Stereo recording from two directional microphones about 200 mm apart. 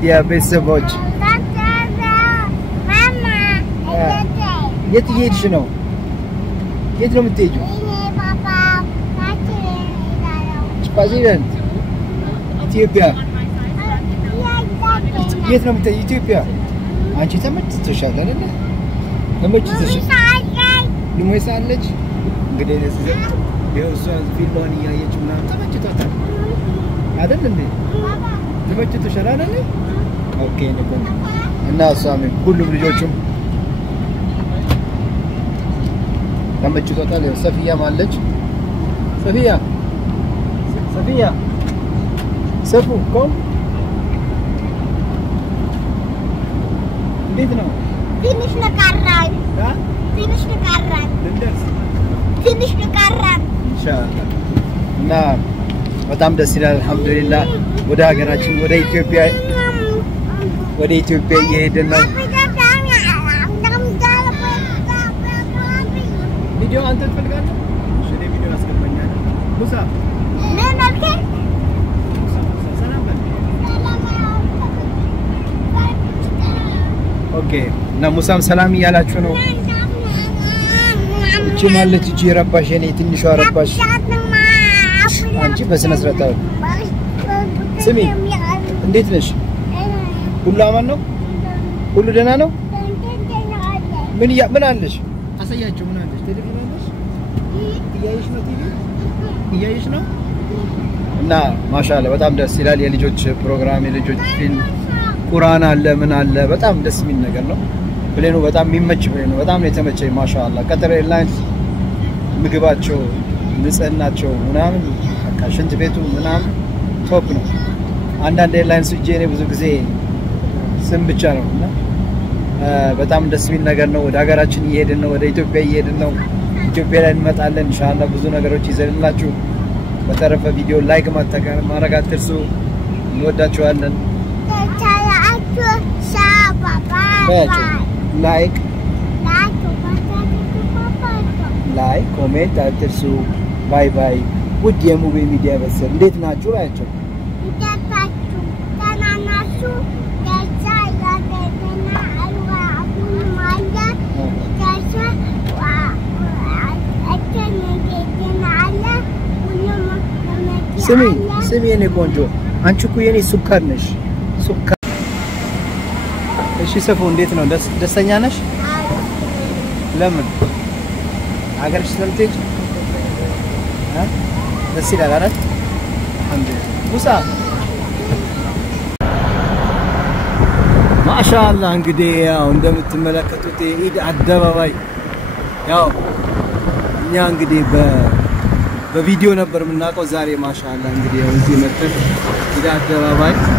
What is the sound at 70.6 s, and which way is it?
Vehicle, 10° right (ahead or behind).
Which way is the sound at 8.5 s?
5° left (ahead or behind).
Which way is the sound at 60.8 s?
25° right (ahead or behind).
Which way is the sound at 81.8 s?
25° right (ahead or behind).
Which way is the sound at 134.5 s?
10° left (ahead or behind).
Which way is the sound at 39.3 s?
30° left (ahead or behind).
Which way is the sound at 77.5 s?
Centre (ahead or behind).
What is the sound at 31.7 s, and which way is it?
Speech, 20° right (ahead or behind).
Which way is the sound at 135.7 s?
Centre (ahead or behind).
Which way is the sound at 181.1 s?
5° left (ahead or behind).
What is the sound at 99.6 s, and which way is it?
Speech, 55° right (ahead or behind).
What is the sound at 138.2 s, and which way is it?
Speech, 15° right (ahead or behind).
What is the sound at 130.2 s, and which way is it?
Speech, 5° right (ahead or behind).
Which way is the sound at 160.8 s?
15° left (ahead or behind).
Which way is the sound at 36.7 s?
20° left (ahead or behind).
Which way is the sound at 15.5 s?
40° right (ahead or behind).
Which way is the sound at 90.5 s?
35° right (ahead or behind).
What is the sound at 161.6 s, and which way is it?
Speech, 15° right (ahead or behind).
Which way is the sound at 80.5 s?
15° left (ahead or behind).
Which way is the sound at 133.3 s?
5° right (ahead or behind).